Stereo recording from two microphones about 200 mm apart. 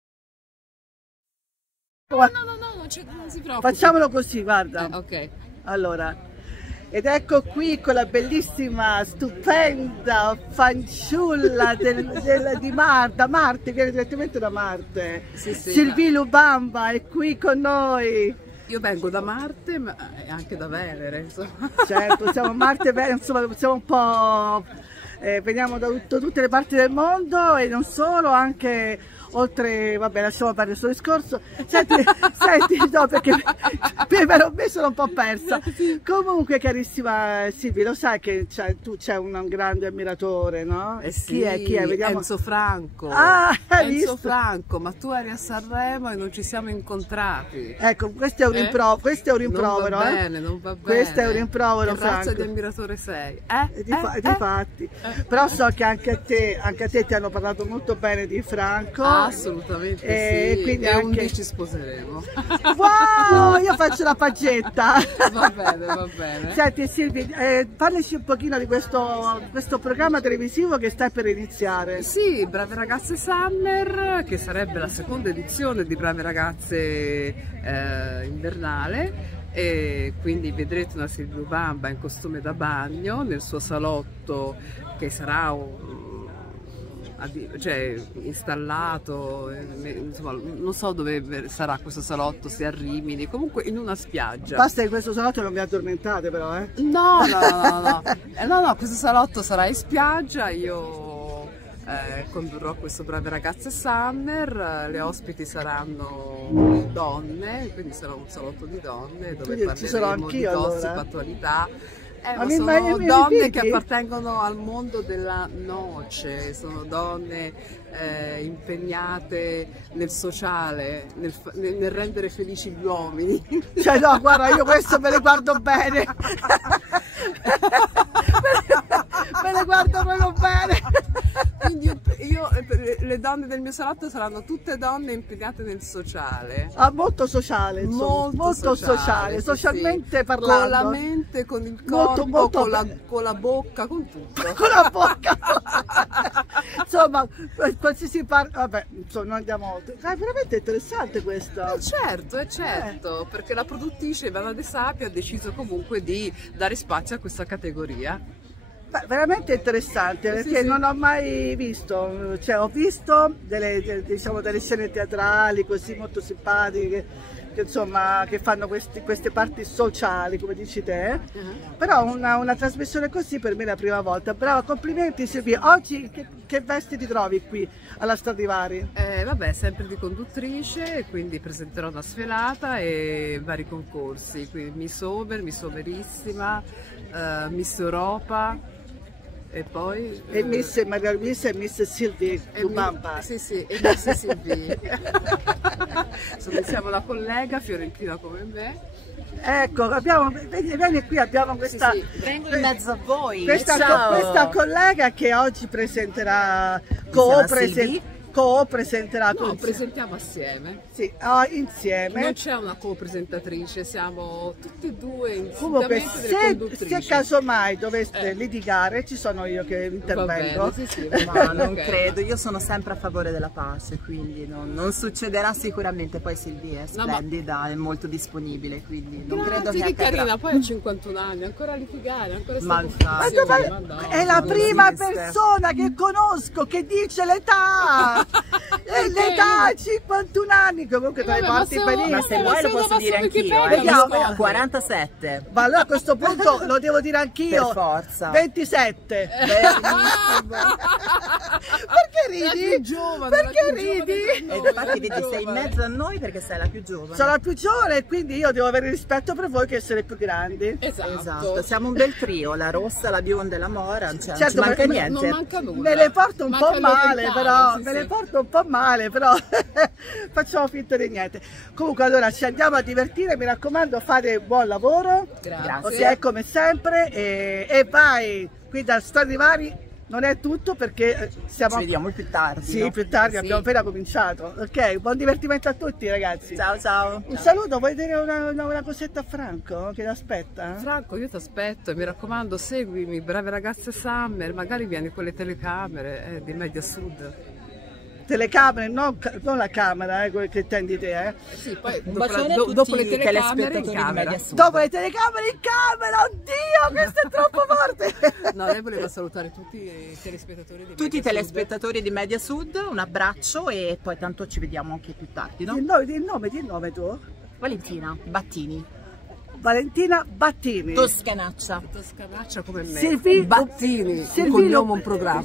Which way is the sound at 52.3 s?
15° left (ahead or behind).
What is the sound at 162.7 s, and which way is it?
Speech, 10° right (ahead or behind).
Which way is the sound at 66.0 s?
25° left (ahead or behind).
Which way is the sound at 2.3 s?
60° left (ahead or behind).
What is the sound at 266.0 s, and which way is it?
A man's voice, 5° left (ahead or behind).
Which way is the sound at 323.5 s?
10° left (ahead or behind).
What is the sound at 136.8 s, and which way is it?
Speech, 5° right (ahead or behind).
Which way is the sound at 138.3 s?
5° right (ahead or behind).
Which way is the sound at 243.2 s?
25° left (ahead or behind).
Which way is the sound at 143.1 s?
15° left (ahead or behind).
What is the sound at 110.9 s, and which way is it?
Speech, 15° left (ahead or behind).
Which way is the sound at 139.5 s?
5° right (ahead or behind).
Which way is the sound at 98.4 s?
15° left (ahead or behind).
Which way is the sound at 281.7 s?
10° right (ahead or behind).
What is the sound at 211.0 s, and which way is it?
Speech, 5° left (ahead or behind).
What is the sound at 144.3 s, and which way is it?
Speech, 5° right (ahead or behind).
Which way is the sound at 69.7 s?
5° right (ahead or behind).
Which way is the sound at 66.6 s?
10° right (ahead or behind).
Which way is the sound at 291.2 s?
5° left (ahead or behind).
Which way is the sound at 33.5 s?
20° left (ahead or behind).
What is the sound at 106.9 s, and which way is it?
Speech, 15° left (ahead or behind).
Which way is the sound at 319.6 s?
10° left (ahead or behind).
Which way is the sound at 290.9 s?
15° left (ahead or behind).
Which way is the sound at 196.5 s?
10° right (ahead or behind).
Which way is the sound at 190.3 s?
5° right (ahead or behind).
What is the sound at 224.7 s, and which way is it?
Speech, 10° right (ahead or behind).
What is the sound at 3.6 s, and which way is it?
Speech, 5° right (ahead or behind).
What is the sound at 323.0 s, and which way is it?
Speech, 10° right (ahead or behind).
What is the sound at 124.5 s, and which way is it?
Speech, 20° left (ahead or behind).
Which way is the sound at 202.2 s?
40° right (ahead or behind).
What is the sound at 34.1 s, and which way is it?
Speech, 5° right (ahead or behind).